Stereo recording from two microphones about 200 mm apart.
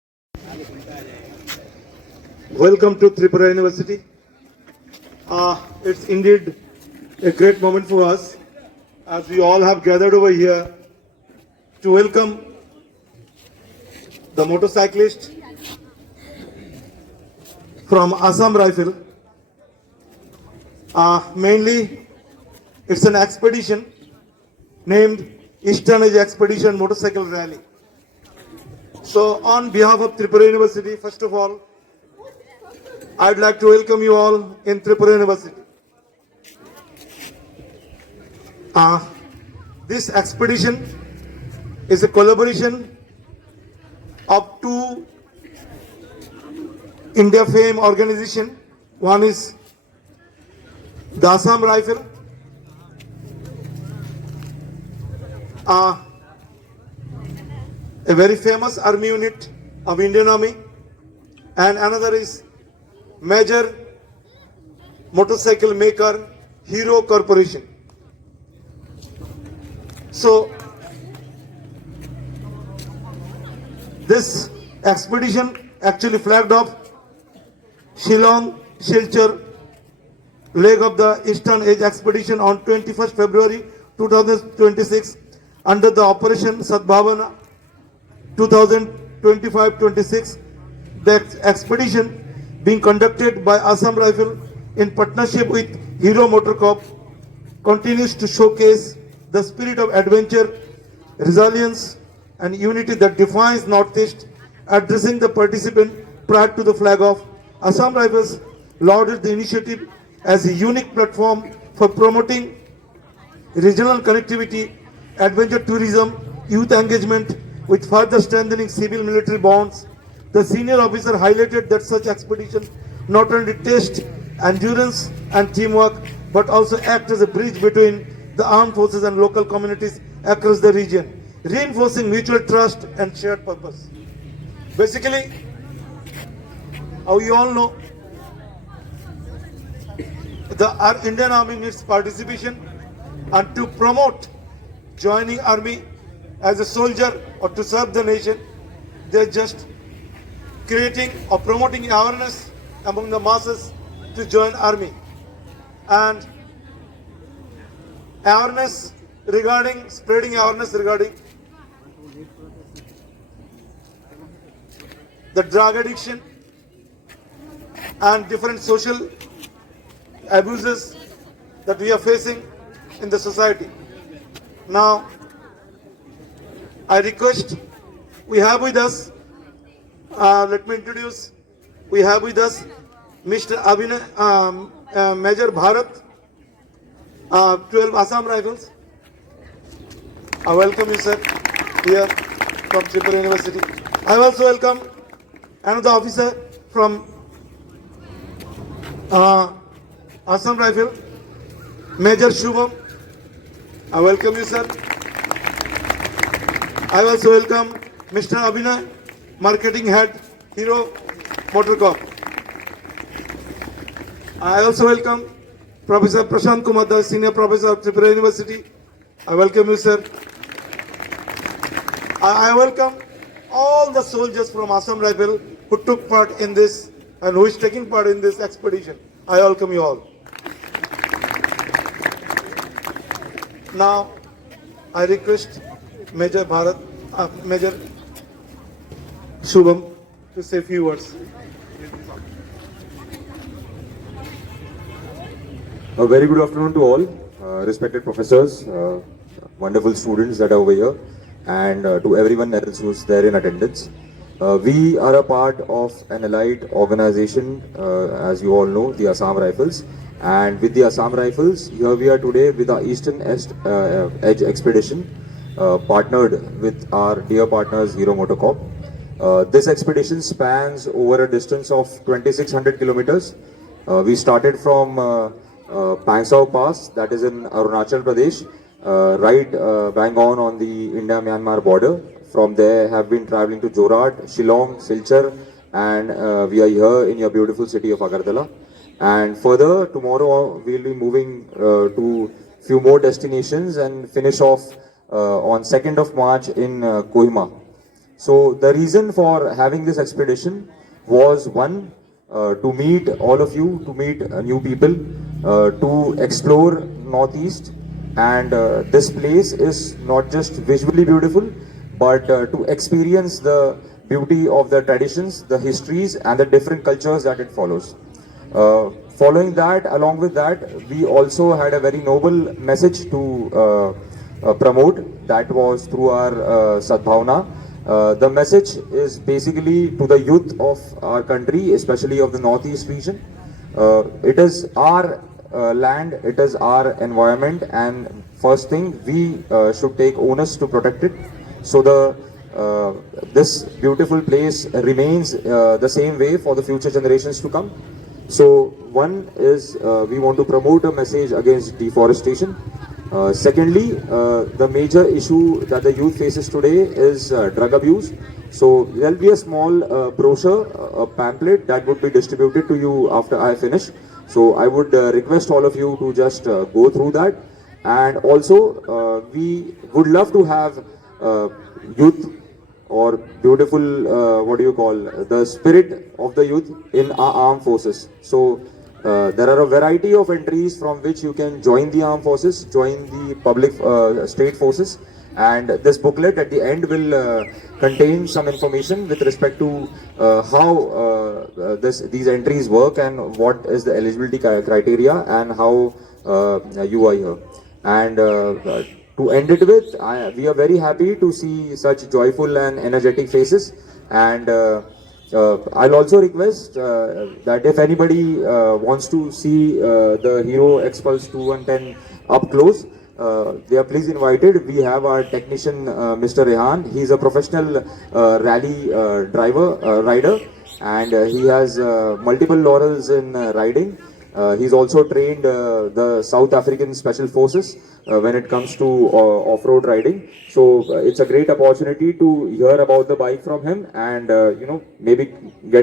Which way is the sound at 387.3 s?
40° right (ahead or behind).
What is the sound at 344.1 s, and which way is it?
Speech, 20° right (ahead or behind).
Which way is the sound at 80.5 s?
20° right (ahead or behind).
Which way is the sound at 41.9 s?
20° right (ahead or behind).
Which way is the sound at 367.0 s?
20° right (ahead or behind).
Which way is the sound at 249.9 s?
20° right (ahead or behind).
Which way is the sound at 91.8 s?
20° right (ahead or behind).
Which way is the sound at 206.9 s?
20° right (ahead or behind).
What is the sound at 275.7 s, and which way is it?
Speech, 20° right (ahead or behind).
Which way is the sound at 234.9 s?
20° right (ahead or behind).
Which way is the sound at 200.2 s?
20° right (ahead or behind).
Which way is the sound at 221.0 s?
45° left (ahead or behind).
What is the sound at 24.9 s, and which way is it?
A man's voice, 20° right (ahead or behind).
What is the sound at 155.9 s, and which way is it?
A man's voice, 20° right (ahead or behind).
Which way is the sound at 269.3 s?
20° right (ahead or behind).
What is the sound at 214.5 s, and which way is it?
A man's voice, 20° right (ahead or behind).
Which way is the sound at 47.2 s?
20° right (ahead or behind).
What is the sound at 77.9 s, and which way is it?
A man's voice, 20° right (ahead or behind).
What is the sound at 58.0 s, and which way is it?
A man's voice, 20° right (ahead or behind).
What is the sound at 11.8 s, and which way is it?
A man's voice, 50° right (ahead or behind).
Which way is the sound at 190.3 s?
50° left (ahead or behind).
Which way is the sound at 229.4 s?
20° right (ahead or behind).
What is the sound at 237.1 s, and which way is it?
A man's voice, 20° right (ahead or behind).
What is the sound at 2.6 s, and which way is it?
A man's voice, 45° right (ahead or behind).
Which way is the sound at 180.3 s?
20° right (ahead or behind).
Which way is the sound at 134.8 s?
20° right (ahead or behind).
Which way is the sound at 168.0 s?
20° right (ahead or behind).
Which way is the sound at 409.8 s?
55° right (ahead or behind).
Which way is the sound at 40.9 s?
45° right (ahead or behind).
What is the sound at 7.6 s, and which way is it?
A man's voice, 55° right (ahead or behind).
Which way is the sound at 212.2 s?
30° left (ahead or behind).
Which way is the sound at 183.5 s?
20° right (ahead or behind).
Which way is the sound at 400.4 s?
20° right (ahead or behind).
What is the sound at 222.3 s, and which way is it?
A man's voice, 20° right (ahead or behind).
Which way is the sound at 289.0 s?
20° right (ahead or behind).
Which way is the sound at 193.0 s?
30° left (ahead or behind).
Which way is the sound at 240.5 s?
55° right (ahead or behind).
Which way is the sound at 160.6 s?
20° right (ahead or behind).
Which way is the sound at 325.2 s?
20° right (ahead or behind).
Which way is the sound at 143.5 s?
20° right (ahead or behind).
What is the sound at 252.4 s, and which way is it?
A man's voice, 20° right (ahead or behind).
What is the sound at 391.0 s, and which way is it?
Speech, 60° right (ahead or behind).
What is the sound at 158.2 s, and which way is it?
A man's voice, 20° right (ahead or behind).